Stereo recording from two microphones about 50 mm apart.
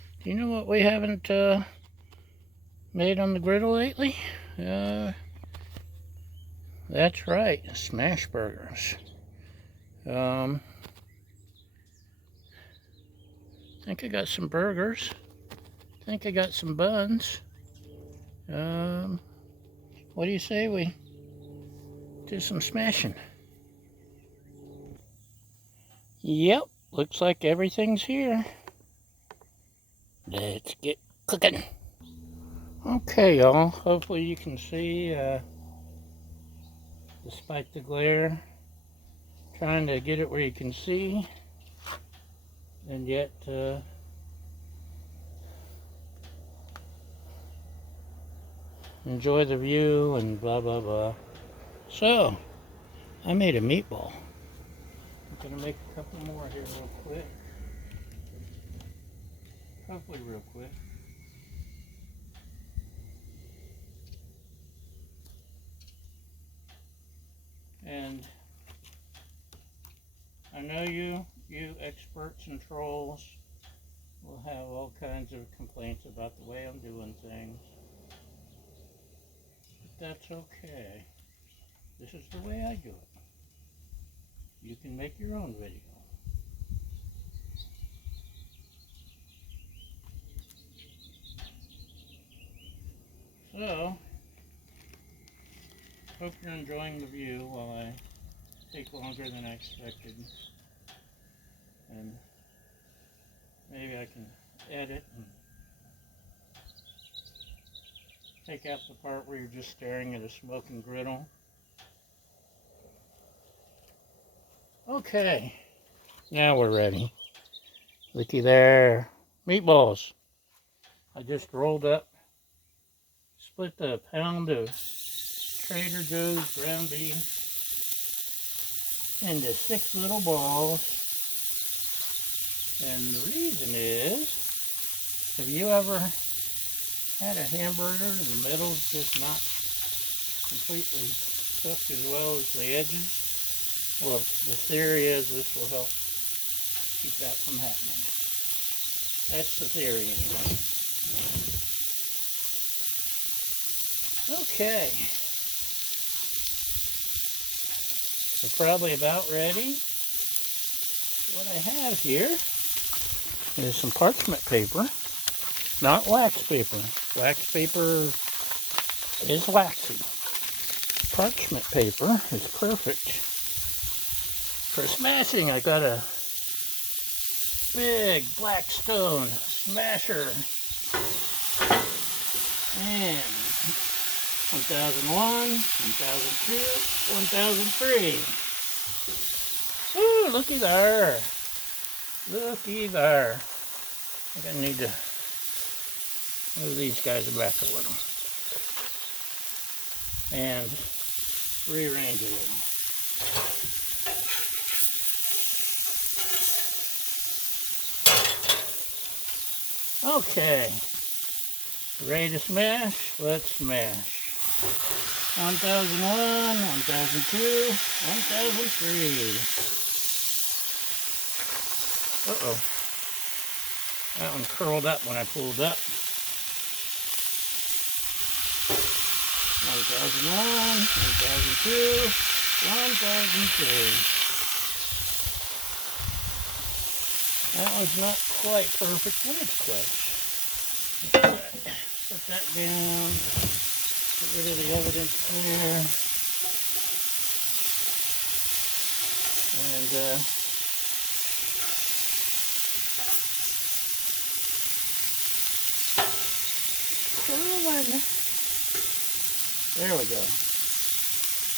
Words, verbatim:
You know what we haven't uh, made on the griddle lately? Uh, that's right, smash burgers. Um, I think I got some burgers. I think I got some buns. Um, what do you say we do some smashing? Yep, looks like everything's here. Let's get cooking. Okay, y'all. Hopefully you can see, uh, despite the glare, trying to get it where you can see, and yet uh, enjoy the view and blah blah blah. So, I made a meatball. I'm gonna make a couple more here real quick. Hopefully real quick. And I know you, you experts and trolls will have all kinds of complaints about the way I'm doing things. But that's okay. This is the way I do it. You can make your own video. So, hope you're enjoying the view while I take longer than I expected. And maybe I can edit and take out the part where you're just staring at a smoking griddle. Okay, now we're ready. Looky there, meatballs. I just rolled up, split a pound of Trader Joe's ground beef into six little balls. And the reason is, have you ever had a hamburger and the middle's just not completely cooked as well as the edges? Well, the theory is this will help keep that from happening. That's the theory anyway. Okay. We're probably about ready. What I have here is some parchment paper, not wax paper. Wax paper is waxy. Parchment paper is perfect for smashing. I got a big Blackstone smasher and one thousand one, one thousand two, one thousand three. Ooh, looky there. Looky there. I think I need to move these guys back a little and rearrange a little. Okay, ready to smash? Let's smash. one thousand one, one thousand two, one thousand three. Uh-oh. That one curled up when I pulled up. one thousand one, one thousand two, one thousand three. That one's not quite perfect, but it's close. Put that down. Get rid of the evidence there. And uh, curling. There we go.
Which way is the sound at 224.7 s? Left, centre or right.
Centre.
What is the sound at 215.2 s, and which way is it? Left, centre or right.
Frying, centre.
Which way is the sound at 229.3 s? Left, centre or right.
Right.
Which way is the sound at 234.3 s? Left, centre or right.
Centre.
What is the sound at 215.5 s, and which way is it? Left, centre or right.
Speech, centre.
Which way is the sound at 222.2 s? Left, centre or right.
Centre.